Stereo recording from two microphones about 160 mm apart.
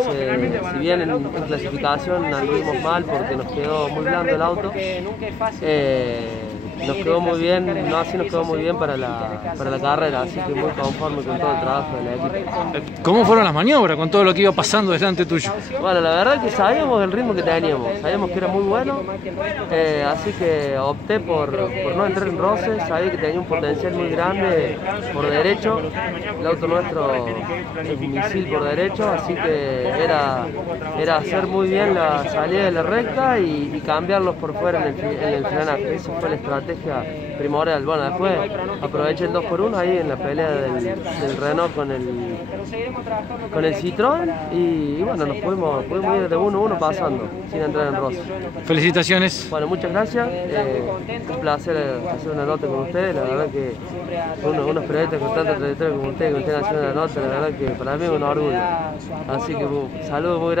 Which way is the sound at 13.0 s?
20° right (ahead or behind).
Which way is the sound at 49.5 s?
Centre (ahead or behind).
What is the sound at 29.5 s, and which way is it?
Speech, centre (ahead or behind).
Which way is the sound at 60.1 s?
Centre (ahead or behind).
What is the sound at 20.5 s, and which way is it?
Speech, centre (ahead or behind).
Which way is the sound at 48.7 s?
20° right (ahead or behind).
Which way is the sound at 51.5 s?
Centre (ahead or behind).